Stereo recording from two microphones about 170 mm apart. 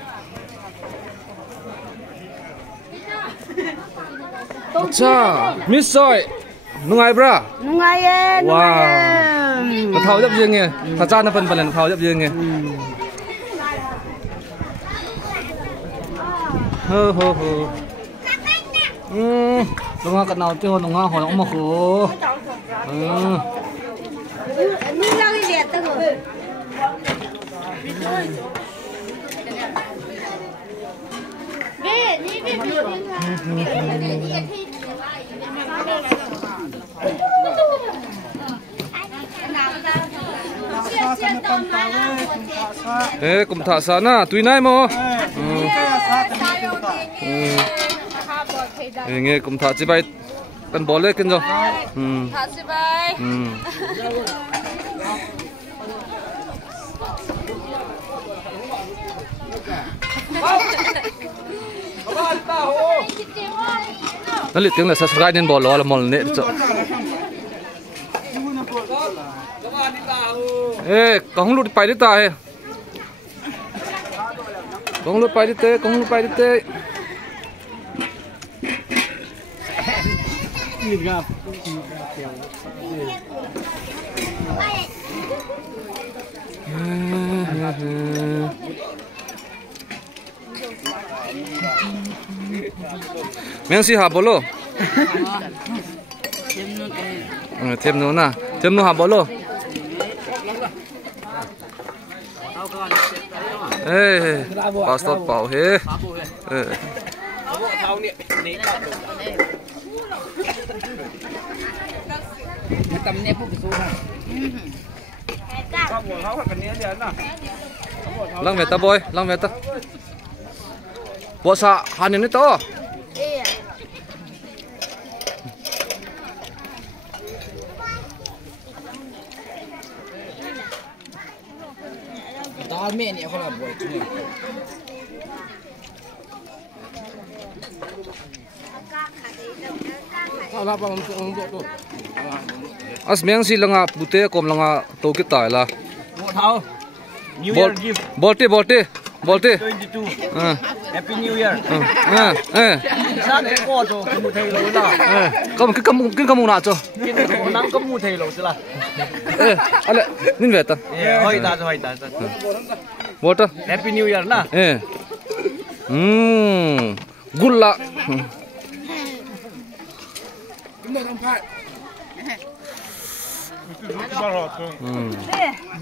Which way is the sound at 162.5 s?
45° left (ahead or behind).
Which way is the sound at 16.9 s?
10° right (ahead or behind).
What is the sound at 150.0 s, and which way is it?
Speech, 40° right (ahead or behind).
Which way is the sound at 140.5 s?
35° left (ahead or behind).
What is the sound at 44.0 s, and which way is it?
Speech, 5° right (ahead or behind).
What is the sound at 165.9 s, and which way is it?
Speech, 10° left (ahead or behind).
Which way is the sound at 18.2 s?
65° right (ahead or behind).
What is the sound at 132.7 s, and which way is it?
Speech, 35° left (ahead or behind).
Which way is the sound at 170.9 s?
60° right (ahead or behind).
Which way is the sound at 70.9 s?
10° right (ahead or behind).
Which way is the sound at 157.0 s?
35° right (ahead or behind).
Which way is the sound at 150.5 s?
45° right (ahead or behind).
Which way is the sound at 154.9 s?
65° right (ahead or behind).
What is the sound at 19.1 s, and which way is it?
Speech, 10° right (ahead or behind).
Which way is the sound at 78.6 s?
50° right (ahead or behind).